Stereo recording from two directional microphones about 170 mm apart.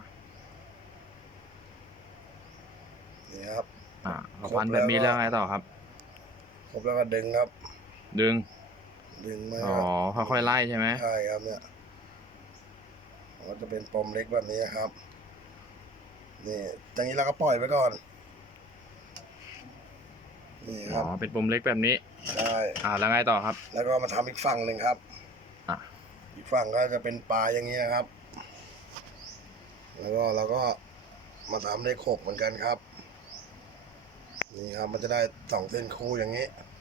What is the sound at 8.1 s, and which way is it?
Speech, 20° right (ahead or behind).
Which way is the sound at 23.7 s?
40° right (ahead or behind).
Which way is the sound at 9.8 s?
20° right (ahead or behind).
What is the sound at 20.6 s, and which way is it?
A man's voice, 35° right (ahead or behind).